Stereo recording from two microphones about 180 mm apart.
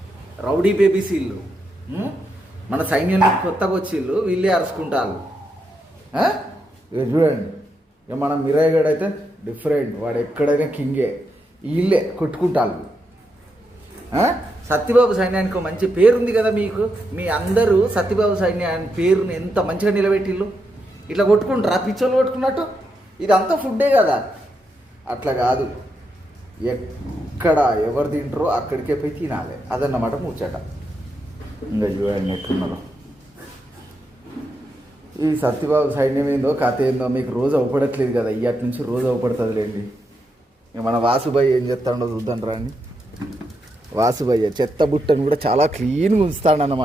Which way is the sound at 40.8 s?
30° right (ahead or behind).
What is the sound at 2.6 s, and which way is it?
Speech, 10° right (ahead or behind).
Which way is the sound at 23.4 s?
10° right (ahead or behind).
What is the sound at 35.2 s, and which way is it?
A man's voice, 10° right (ahead or behind).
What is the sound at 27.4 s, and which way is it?
A man's voice, 10° right (ahead or behind).